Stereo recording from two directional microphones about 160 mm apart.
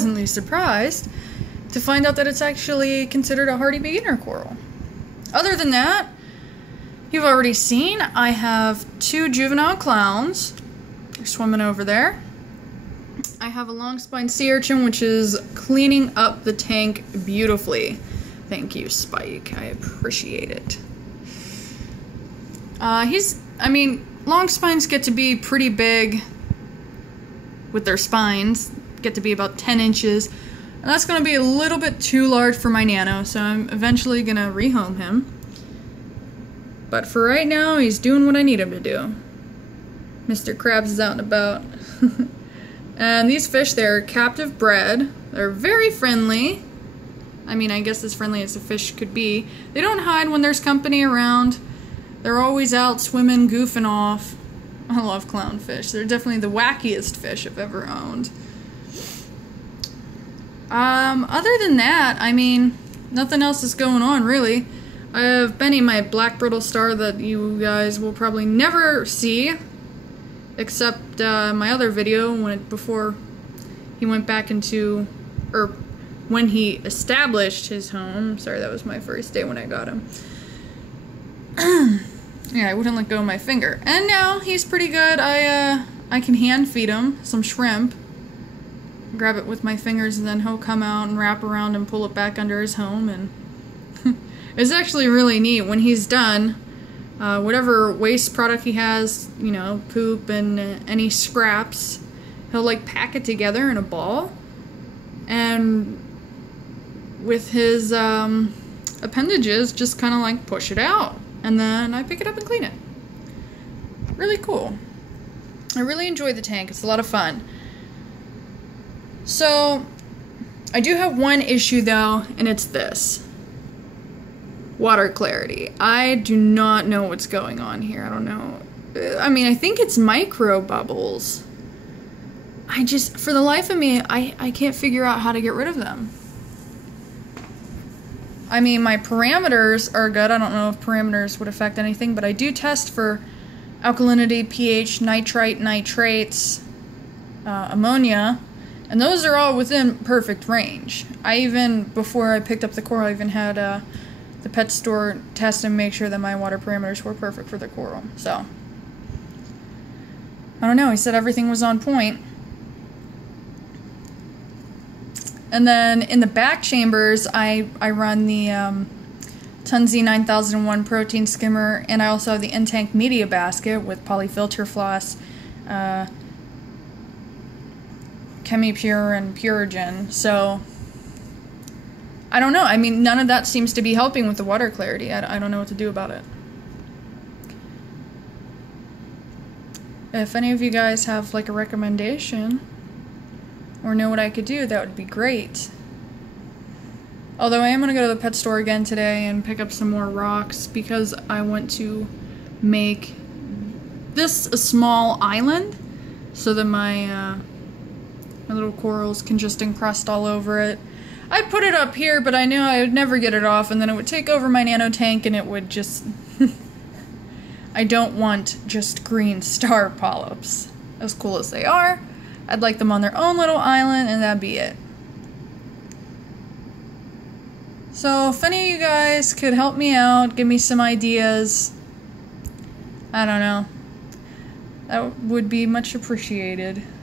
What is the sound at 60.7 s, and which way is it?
A woman's voice, 10° left (ahead or behind).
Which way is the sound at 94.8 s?
5° right (ahead or behind).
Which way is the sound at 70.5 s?
5° right (ahead or behind).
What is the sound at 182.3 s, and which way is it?
A woman's voice, centre (ahead or behind).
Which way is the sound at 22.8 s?
5° right (ahead or behind).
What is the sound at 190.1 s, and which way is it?
A woman's voice, 10° right (ahead or behind).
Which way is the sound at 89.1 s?
5° right (ahead or behind).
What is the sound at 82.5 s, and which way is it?
A woman's voice, 5° right (ahead or behind).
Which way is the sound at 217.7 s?
10° right (ahead or behind).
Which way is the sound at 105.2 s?
5° right (ahead or behind).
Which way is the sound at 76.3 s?
5° right (ahead or behind).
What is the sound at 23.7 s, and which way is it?
A woman's voice, 5° right (ahead or behind).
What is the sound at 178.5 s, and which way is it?
Speech, 10° right (ahead or behind).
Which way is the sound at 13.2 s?
5° right (ahead or behind).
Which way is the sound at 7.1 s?
5° right (ahead or behind).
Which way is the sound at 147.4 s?
10° right (ahead or behind).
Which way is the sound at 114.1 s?
10° right (ahead or behind).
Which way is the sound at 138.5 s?
10° right (ahead or behind).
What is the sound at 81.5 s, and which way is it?
Throat clearing, 10° right (ahead or behind).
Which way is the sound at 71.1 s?
5° right (ahead or behind).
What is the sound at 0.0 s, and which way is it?
A woman's voice, 5° right (ahead or behind).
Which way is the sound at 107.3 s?
5° right (ahead or behind).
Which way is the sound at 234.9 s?
5° right (ahead or behind).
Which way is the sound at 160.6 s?
10° right (ahead or behind).